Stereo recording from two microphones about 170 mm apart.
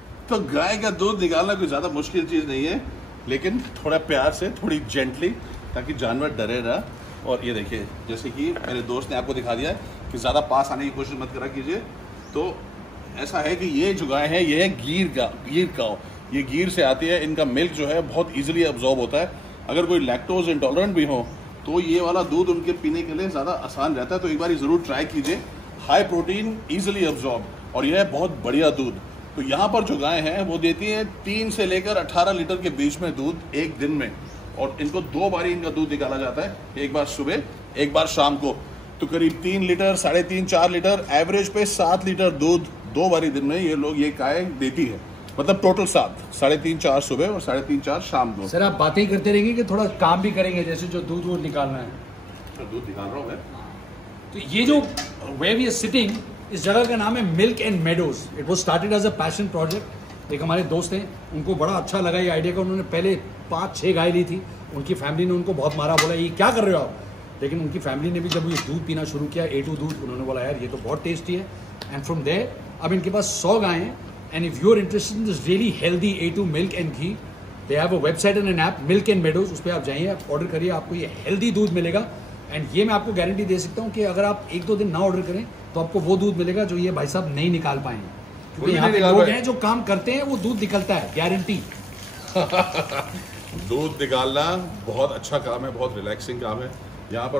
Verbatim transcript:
तो गाय का दूध निकालना कोई ज्यादा मुश्किल चीज नहीं है, लेकिन थोड़ा प्यार से, थोड़ी जेंटली, ताकि जानवर डरे ना। और ये देखिए, जैसे कि मेरे दोस्त ने आपको दिखा दिया कि ज़्यादा पास आने की कोशिश मत करा कीजिए। तो ऐसा है कि ये जो गाय है ये है गिर का गिर काऊ, ये गिर से आती है। इनका मिल्क जो है बहुत इजीली अब्जॉर्ब होता है। अगर कोई लैक्टोज इंटॉलरेंट भी हो तो ये वाला दूध उनके पीने के लिए ज़्यादा आसान रहता है। तो एक बार ज़रूर ट्राई कीजिए। हाई प्रोटीन, ईजिली अब्जॉर्ब, और यह है बहुत बढ़िया दूध। तो यहाँ पर जो गाय है वो देती है तीन से लेकर अठारह लीटर के बीच में दूध एक दिन में, और इनको दो बारी इनका दूध निकाला जाता है, एक बार सुबह एक बार शाम को। तो करीब तीन लीटर, साढ़े तीन चार लीटर, एवरेज पे सात लीटर दूध दो बारी दिन में ये लोग ये गाय देती है। मतलब टोटल सात, साढ़े तीन चार सुबह और साढ़े तीन चार शाम को। सर आप बातें करते रहेंगे कि थोड़ा काम भी करेंगे, जैसे जो दूध वूध निकालना है? तो दूध निकाल रहा हूँ मैं। तो ये जो वेयर वी आर सिटिंग, इस जगह का नाम है milk and meadows. It was started as a passion project. एक हमारे दोस्त हैं, उनको बड़ा अच्छा लगा ये आइडिया का। उन्होंने पहले पाँच छः गाय ली थी, उनकी फैमिली ने उनको बहुत मारा, बोला ये क्या कर रहे हो आप। लेकिन उनकी फैमिली ने भी जब ये दूध पीना शुरू किया, ए टू दूध, उन्होंने बोला यार ये तो बहुत टेस्टी है। एंड फ्रॉम देयर अब इनके पास सौ गाय हैं। And if you are interested in this really healthy A to milk and ghee, they have a website and N app, milk and meadows. उस पर आप जाइए, आप ऑर्डर करिए, आपको ये हेल्दी दूध मिलेगा। एंड ये मैं आपको गारंटी दे सकता हूँ कि अगर आप एक दो दिन ना ऑर्डर करें तो आपको वो दूध मिलेगा जो ये भाई साहब नहीं निकाल पाएंगे, क्योंकि यहाँ पे लोग हैं जो काम करते हैं, वो दूध निकलता है, गारंटी। दूध निकालना बहुत अच्छा काम है, बहुत रिलैक्सिंग काम है। यहाँ पर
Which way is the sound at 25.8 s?
15° left (ahead or behind).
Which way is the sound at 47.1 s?
10° left (ahead or behind).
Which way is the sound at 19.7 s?
5° left (ahead or behind).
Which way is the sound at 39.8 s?
15° left (ahead or behind).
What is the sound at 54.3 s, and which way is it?
Speech, 5° left (ahead or behind).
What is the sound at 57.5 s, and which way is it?
Speech, 65° left (ahead or behind).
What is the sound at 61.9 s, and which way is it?
A man's voice, centre (ahead or behind).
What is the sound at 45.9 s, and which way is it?
Speech, centre (ahead or behind).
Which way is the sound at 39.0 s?
5° left (ahead or behind).